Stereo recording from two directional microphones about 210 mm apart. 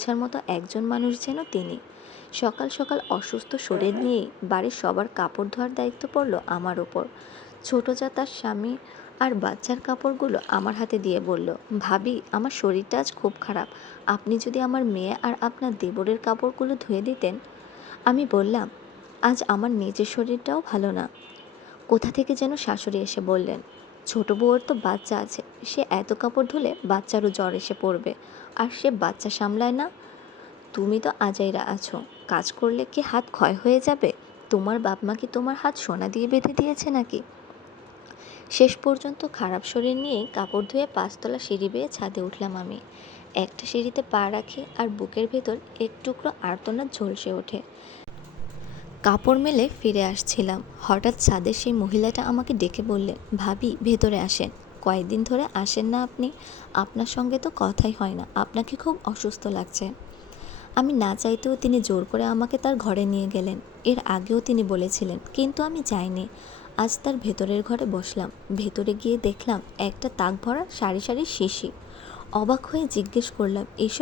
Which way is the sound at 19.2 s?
30° left (ahead or behind).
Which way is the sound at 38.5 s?
35° left (ahead or behind).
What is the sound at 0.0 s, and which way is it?
Speech, 25° left (ahead or behind).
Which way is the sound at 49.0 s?
40° left (ahead or behind).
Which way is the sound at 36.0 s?
35° left (ahead or behind).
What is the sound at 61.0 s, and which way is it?
Speech, 30° left (ahead or behind).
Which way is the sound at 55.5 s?
30° left (ahead or behind).